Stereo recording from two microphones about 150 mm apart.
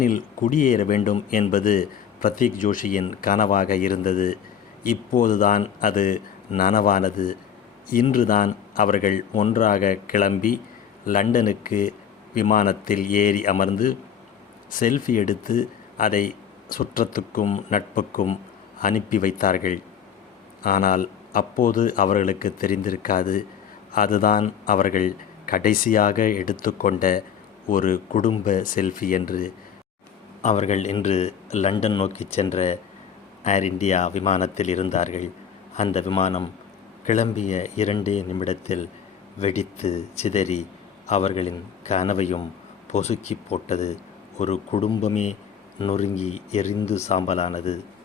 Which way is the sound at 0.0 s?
65° left (ahead or behind).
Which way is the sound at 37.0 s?
50° left (ahead or behind).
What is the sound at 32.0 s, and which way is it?
A man's voice, 45° left (ahead or behind).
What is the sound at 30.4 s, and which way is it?
A man's voice, 50° left (ahead or behind).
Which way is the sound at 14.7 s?
60° left (ahead or behind).